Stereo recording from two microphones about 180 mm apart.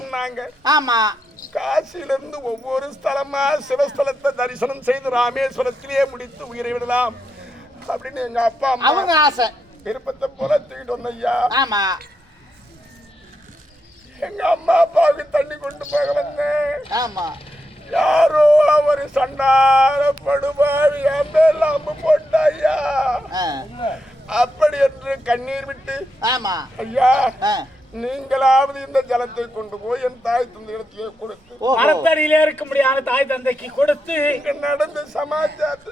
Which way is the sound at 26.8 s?
5° right (ahead or behind).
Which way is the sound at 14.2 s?
5° right (ahead or behind).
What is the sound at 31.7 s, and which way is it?
A man's voice, 10° left (ahead or behind).